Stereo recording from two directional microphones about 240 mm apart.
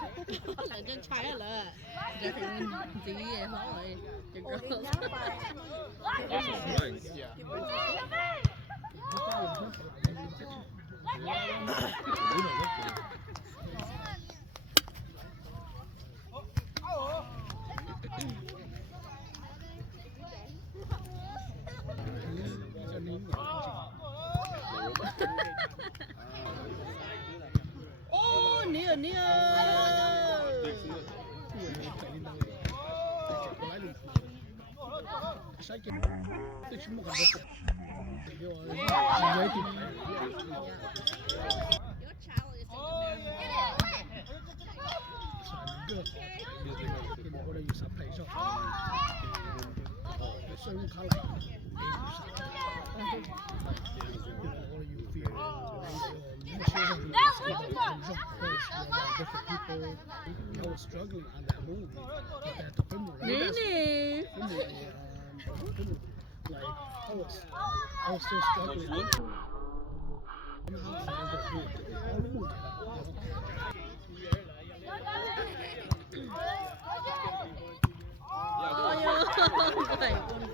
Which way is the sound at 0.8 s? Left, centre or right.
Right.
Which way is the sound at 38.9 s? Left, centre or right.
Centre.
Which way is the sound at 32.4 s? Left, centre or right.
Centre.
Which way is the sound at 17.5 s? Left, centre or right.
Centre.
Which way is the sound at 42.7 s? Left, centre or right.
Centre.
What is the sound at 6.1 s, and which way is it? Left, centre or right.
Speech, centre.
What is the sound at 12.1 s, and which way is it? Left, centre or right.
Run, centre.